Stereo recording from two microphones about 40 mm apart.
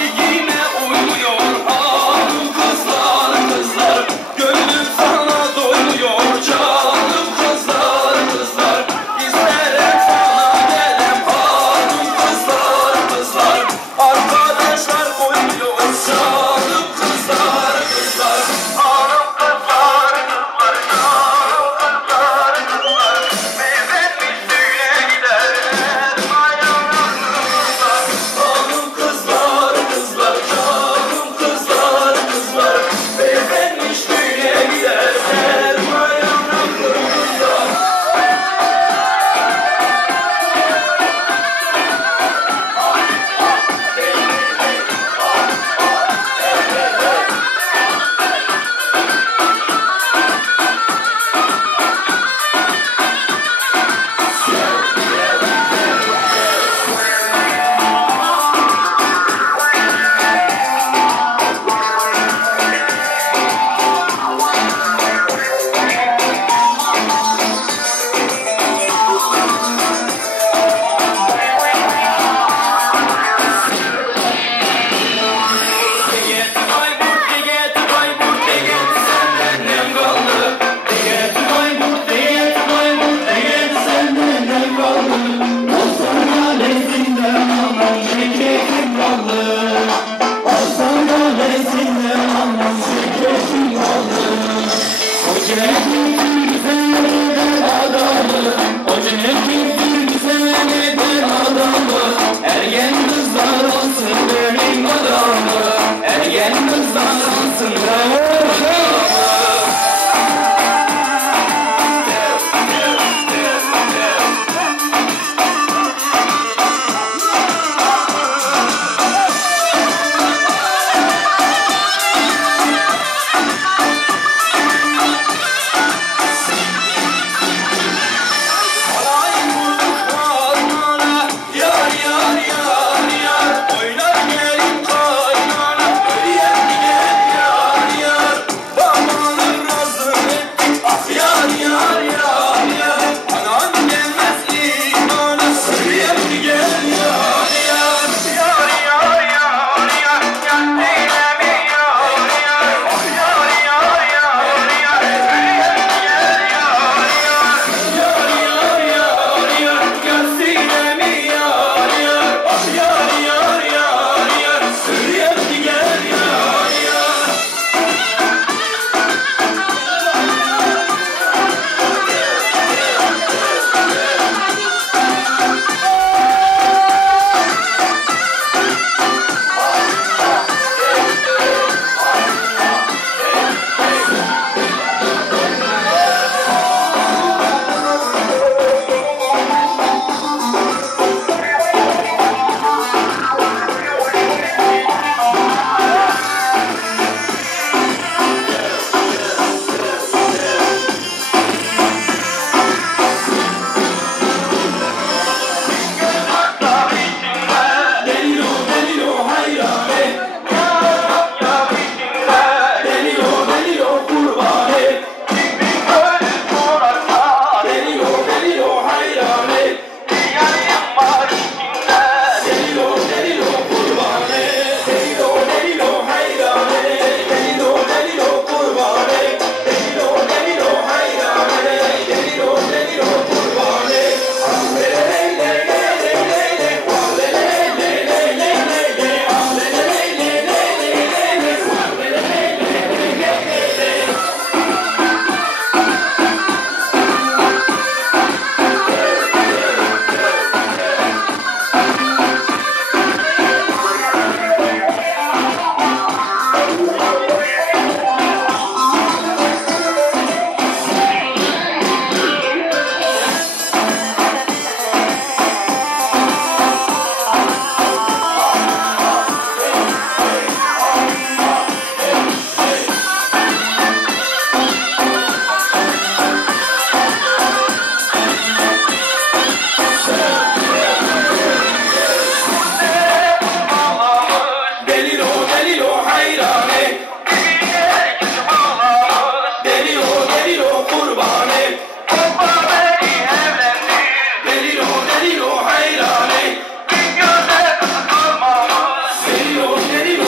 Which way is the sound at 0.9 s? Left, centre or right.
Right.